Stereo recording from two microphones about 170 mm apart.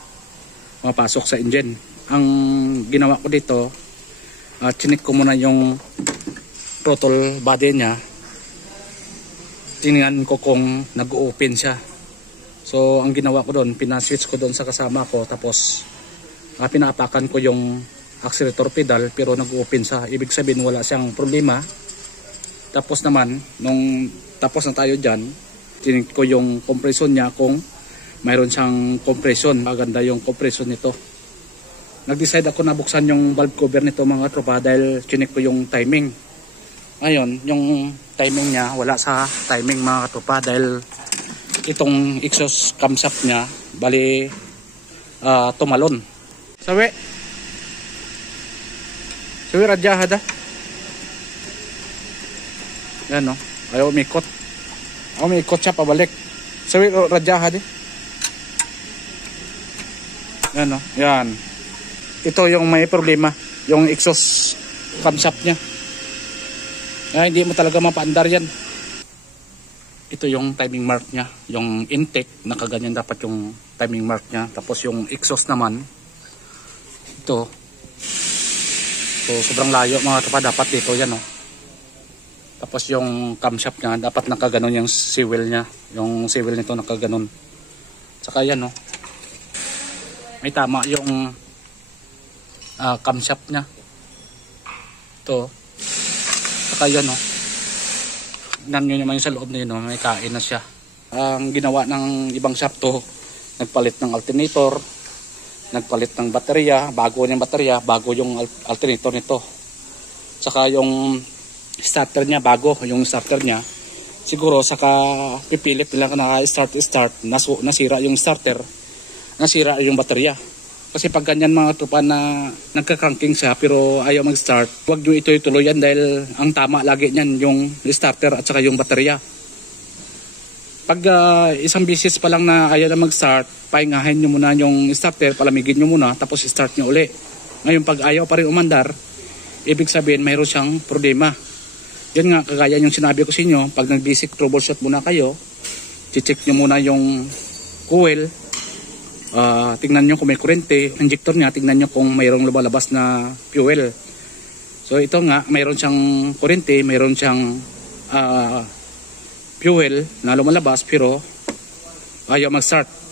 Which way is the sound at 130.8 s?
85° left.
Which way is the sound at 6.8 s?
70° left (ahead or behind).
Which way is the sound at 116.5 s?
45° left (ahead or behind).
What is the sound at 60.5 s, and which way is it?
Speech, 10° left (ahead or behind).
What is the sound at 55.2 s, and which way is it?
Speech, 20° left (ahead or behind).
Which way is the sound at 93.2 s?
25° left (ahead or behind).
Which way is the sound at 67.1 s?
35° left (ahead or behind).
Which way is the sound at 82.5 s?
20° left (ahead or behind).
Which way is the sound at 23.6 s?
90° left.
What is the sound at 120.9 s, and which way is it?
A man's voice, 60° left (ahead or behind).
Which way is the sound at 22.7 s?
90° left.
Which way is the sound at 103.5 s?
25° left (ahead or behind).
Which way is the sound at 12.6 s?
90° left.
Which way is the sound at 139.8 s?
85° left.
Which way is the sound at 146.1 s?
90° left.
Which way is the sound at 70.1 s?
25° left (ahead or behind).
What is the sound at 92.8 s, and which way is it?
Speech, 25° left (ahead or behind).